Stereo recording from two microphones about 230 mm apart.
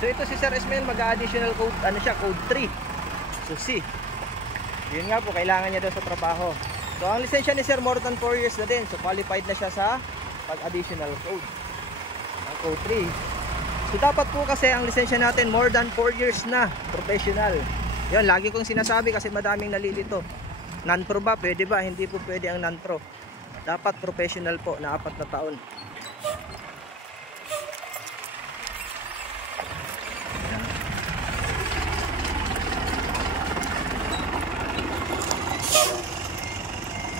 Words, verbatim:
So ito si Sir Ismael, mag-additional code, ano siya, code three. So C. Yun nga po, kailangan niya daw sa trabaho. So ang lisensya ni Sir more than four years na din. So qualified na siya sa pag-additional code. Ang code three. So dapat po kasi ang lisensya natin more than four years na, professional. Yun, lagi kong sinasabi kasi madaming nalilito. Non-pro ba? Pwede ba? Hindi po pwede ang non-pro. Dapat professional po na apat na taon.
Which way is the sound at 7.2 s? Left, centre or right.
Centre.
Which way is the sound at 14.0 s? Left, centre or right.
Centre.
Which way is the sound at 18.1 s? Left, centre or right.
Centre.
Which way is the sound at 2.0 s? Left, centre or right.
Centre.